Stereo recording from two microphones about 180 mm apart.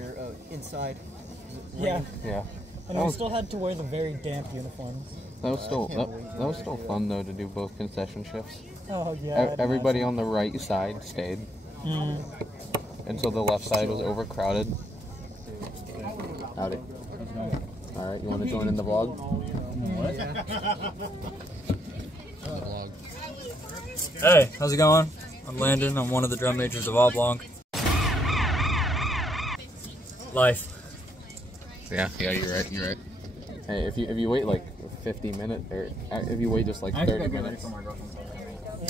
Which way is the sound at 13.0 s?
Centre (ahead or behind).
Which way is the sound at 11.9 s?
25° right (ahead or behind).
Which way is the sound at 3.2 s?
35° right (ahead or behind).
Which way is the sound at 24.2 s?
15° left (ahead or behind).